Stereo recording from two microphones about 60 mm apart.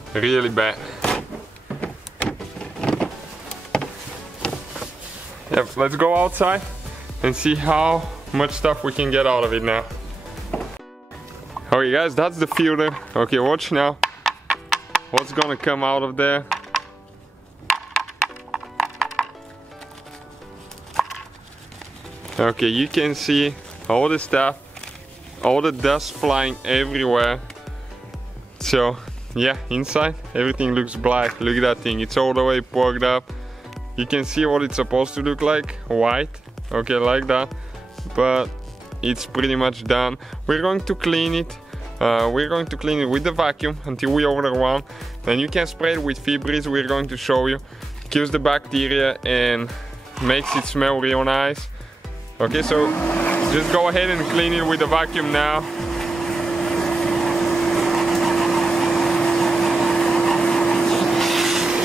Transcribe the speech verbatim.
really bad. Yep, let's go outside and see how much stuff we can get out of it now. Okay guys, that's the filter. Okay, watch now. What's gonna come out of there? Okay, you can see all the stuff, all the dust flying everywhere. So yeah, inside everything looks black. Look at that thing, it's all the way plugged up. You can see what it's supposed to look like, white, okay, like that, but it's pretty much done. We're going to clean it. Uh, we're going to clean it with the vacuum until we order one. Then you can spray it with Febreze. We're going to show you. Kills the bacteria and makes it smell real nice. Okay, so just go ahead and clean it with the vacuum now.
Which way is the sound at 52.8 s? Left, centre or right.
Left.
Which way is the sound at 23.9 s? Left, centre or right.
Centre.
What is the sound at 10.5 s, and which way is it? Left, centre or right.
Music, left.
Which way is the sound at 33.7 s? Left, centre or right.
Centre.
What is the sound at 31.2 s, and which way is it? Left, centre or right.
Speech, centre.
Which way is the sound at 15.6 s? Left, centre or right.
Centre.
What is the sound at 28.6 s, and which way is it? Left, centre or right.
Speech, centre.